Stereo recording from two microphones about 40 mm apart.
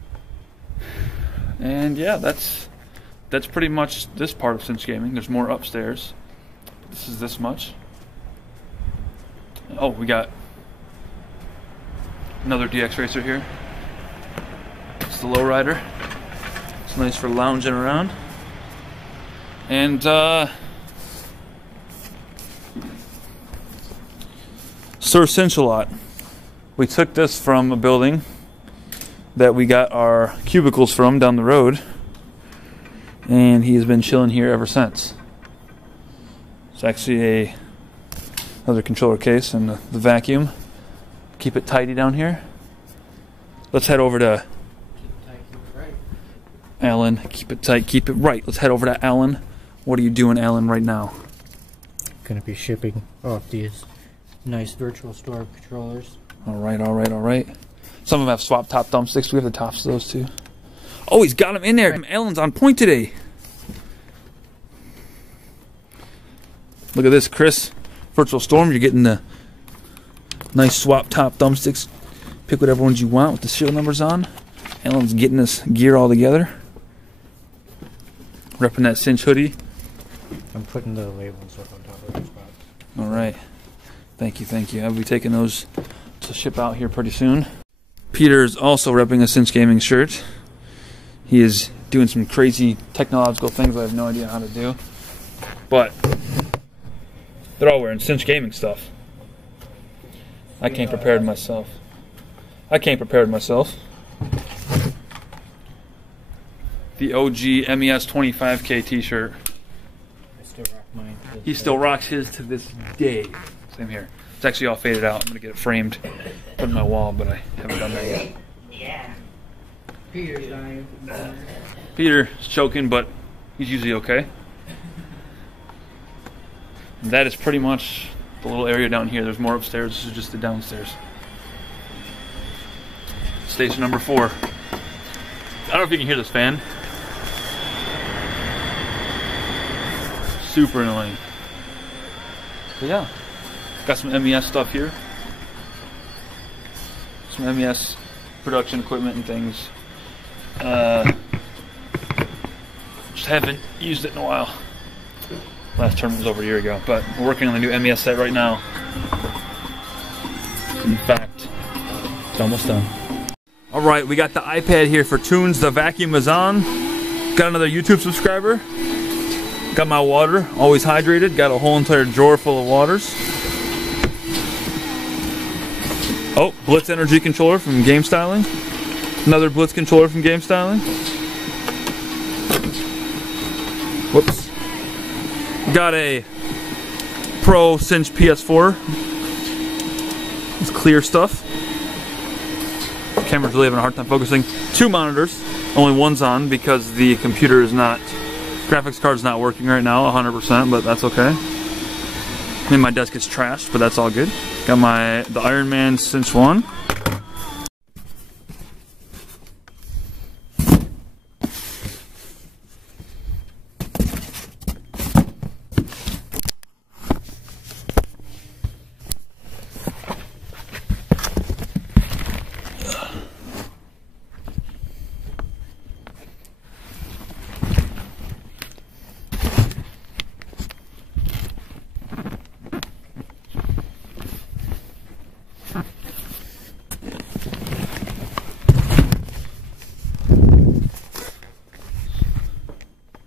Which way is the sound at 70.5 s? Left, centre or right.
Centre.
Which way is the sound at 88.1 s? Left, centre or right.
Centre.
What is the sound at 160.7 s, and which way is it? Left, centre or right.
Music, right.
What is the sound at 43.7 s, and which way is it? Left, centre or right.
Speech, centre.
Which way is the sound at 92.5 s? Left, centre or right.
Centre.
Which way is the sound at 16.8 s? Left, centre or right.
Centre.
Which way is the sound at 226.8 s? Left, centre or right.
Centre.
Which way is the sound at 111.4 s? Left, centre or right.
Left.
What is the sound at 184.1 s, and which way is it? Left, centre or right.
Speech, centre.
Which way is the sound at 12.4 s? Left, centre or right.
Centre.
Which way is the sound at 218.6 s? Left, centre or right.
Centre.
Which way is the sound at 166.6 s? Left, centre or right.
Left.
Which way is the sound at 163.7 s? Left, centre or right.
Centre.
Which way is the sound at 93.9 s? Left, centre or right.
Right.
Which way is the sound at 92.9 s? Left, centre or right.
Right.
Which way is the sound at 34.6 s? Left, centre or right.
Right.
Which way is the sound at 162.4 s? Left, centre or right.
Centre.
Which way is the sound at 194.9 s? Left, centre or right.
Centre.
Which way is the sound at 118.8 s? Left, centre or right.
Right.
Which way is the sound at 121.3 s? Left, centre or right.
Centre.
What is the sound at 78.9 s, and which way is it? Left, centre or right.
Speech, centre.